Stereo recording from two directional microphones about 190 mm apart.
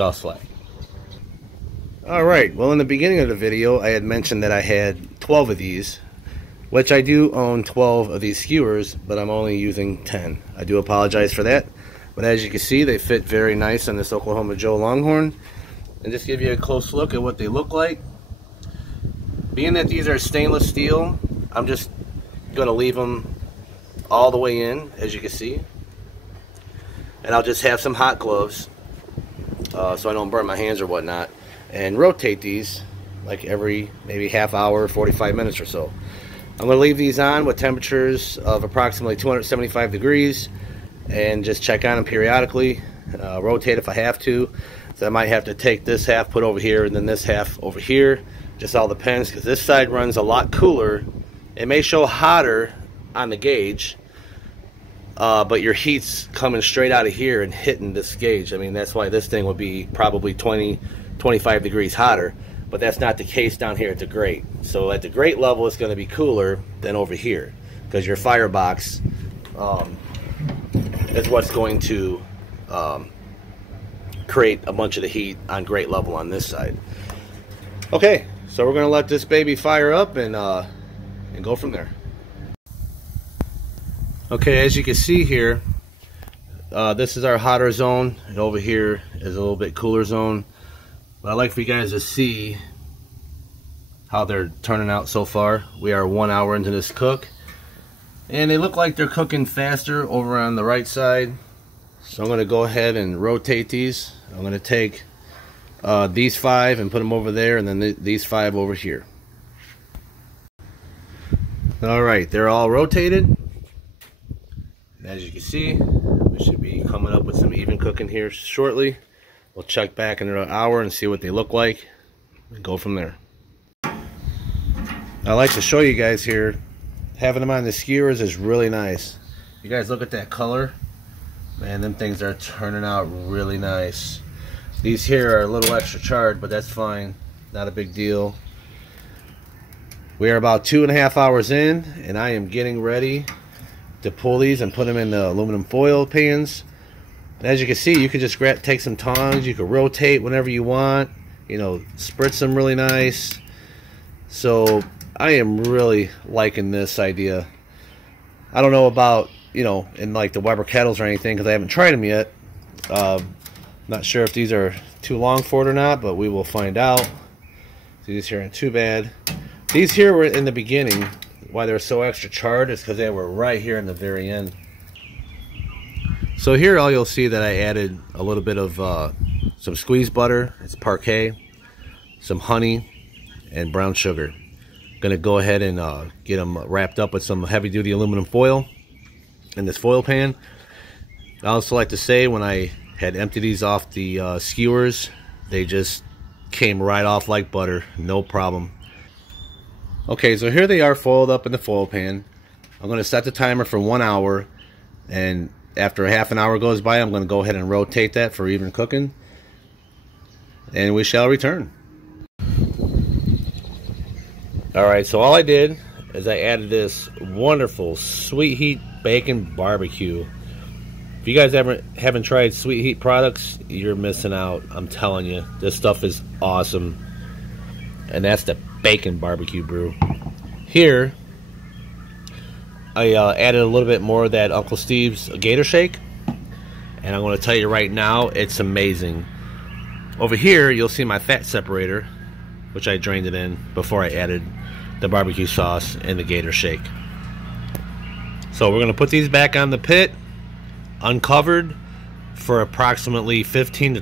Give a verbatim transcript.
false flag. Alright, well in the beginning of the video I had mentioned that I had twelve of these, which I do own twelve of these skewers, but I'm only using ten. I do apologize for that, but as you can see they fit very nice on this Oklahoma Joe Longhorn. And just give you a close look at what they look like. Being that these are stainless steel, I'm just going to leave them all the way in, as you can see. And I'll just have some hot gloves uh, so I don't burn my hands or whatnot, and rotate these like every maybe half hour, forty-five minutes or so. I'm going to leave these on with temperatures of approximately two hundred seventy-five degrees and just check on them periodically, uh, rotate if I have to. So I might have to take this half, put over here, and then this half over here. Just all depends, because this side runs a lot cooler. It may show hotter on the gauge, uh, but your heat's coming straight out of here and hitting this gauge. I mean, that's why this thing would be probably twenty, twenty-five degrees hotter, but that's not the case down here at the grate. So at the grate level, it's going to be cooler than over here, because your firebox um, is what's going to um, create a bunch of the heat on grate level on this side. Okay, so we're going to let this baby fire up and uh, and go from there. Okay, as you can see here, uh, this is our hotter zone, and over here is a little bit cooler zone. But I'd like for you guys to see how they're turning out so far. We are one hour into this cook, and they look like they're cooking faster over on the right side. So I'm going to go ahead and rotate these. I'm going to take uh, these five and put them over there, and then th these five over here. Alright, they're all rotated. As you can see, we should be coming up with some even cooking here shortly. We'll check back in an hour and see what they look like and go from there. I like to show you guys here, having them on the skewers is really nice. You guys look at that color. Man, them things are turning out really nice. These here are a little extra charred, but that's fine. Not a big deal. We are about two and a half hours in, and I am getting ready to pull these and put them in the aluminum foil pans. And as you can see, you can just grab, take some tongs. You can rotate whenever you want. You know, spritz them really nice. So I am really liking this idea. I don't know about, you know, in like the Weber kettles or anything, because I haven't tried them yet. Uh, not sure if these are too long for it or not, but we will find out. These here aren't too bad. These here were in the beginning. Why they're so extra charred is because they were right here in the very end. So here all you'll see that I added a little bit of uh, some squeezed butter, it's Parkay, some honey, and brown sugar. Gonna go ahead and uh, get them wrapped up with some heavy duty aluminum foil in this foil pan. I also like to say, when I had emptied these off the uh, skewers, they just came right off like butter, no problem. Okay, so here they are foiled up in the foil pan. I'm going to set the timer for one hour, and after a half an hour goes by, I'm going to go ahead and rotate that for even cooking, and we shall return. Alright, so all I did is I added this wonderful Sweet Heat Bacon Barbecue. If you guys ever haven't tried Sweet Heat products, you're missing out. I'm telling you, this stuff is awesome. And that's the bacon barbecue brew. Here, I uh, added a little bit more of that Uncle Steve's Gator Shake, and I'm going to tell you right now, it's amazing. Over here, you'll see my fat separator, which I drained it in before I added the barbecue sauce and the Gator Shake. So we're going to put these back on the pit, uncovered, for approximately fifteen to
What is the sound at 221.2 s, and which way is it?
Speech, 10° right (ahead or behind).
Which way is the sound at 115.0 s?
5° right (ahead or behind).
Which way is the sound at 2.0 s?
5° right (ahead or behind).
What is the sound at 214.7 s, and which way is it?
Speech, 5° right (ahead or behind).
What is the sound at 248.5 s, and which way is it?
Speech, centre (ahead or behind).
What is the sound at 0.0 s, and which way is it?
Speech, centre (ahead or behind).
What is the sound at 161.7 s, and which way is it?
Speech, 5° left (ahead or behind).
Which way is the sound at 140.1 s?
Centre (ahead or behind).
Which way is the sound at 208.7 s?
15° left (ahead or behind).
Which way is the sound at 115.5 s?
5° right (ahead or behind).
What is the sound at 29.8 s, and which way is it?
Speech, centre (ahead or behind).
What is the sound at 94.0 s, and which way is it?
Speech, centre (ahead or behind).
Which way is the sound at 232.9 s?
5° right (ahead or behind).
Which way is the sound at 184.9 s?
5° left (ahead or behind).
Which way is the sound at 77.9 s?
5° right (ahead or behind).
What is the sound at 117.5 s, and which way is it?
Speech, 10° right (ahead or behind).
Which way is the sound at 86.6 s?
Centre (ahead or behind).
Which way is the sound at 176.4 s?
Centre (ahead or behind).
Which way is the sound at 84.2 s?
5° left (ahead or behind).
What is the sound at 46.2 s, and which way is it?
Speech, centre (ahead or behind).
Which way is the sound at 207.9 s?
Centre (ahead or behind).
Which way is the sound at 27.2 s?
Centre (ahead or behind).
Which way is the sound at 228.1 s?
5° right (ahead or behind).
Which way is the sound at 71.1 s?
5° right (ahead or behind).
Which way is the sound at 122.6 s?
5° right (ahead or behind).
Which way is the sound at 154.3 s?
Centre (ahead or behind).